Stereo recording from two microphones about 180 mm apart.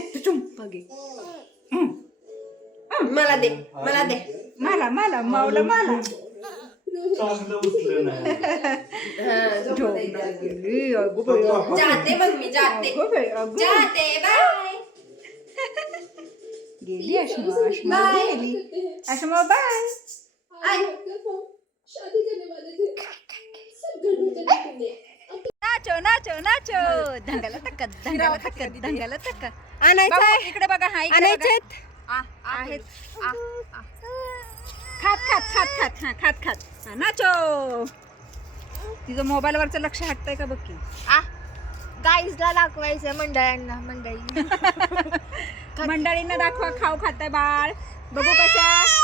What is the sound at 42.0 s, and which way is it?
A woman's voice, 40° left (ahead or behind).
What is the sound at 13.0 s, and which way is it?
Speech, 5° left (ahead or behind).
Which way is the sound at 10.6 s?
5° left (ahead or behind).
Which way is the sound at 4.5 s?
Centre (ahead or behind).